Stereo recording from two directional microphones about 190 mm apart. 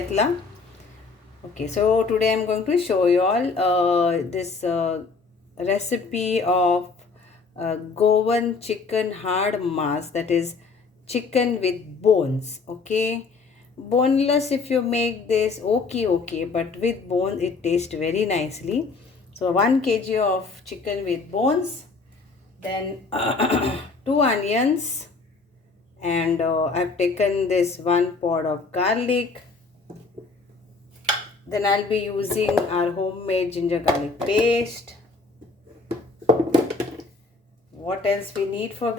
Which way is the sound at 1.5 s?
40° left (ahead or behind).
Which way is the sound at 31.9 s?
30° left (ahead or behind).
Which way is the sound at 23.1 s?
30° left (ahead or behind).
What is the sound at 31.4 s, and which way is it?
Speech, 20° left (ahead or behind).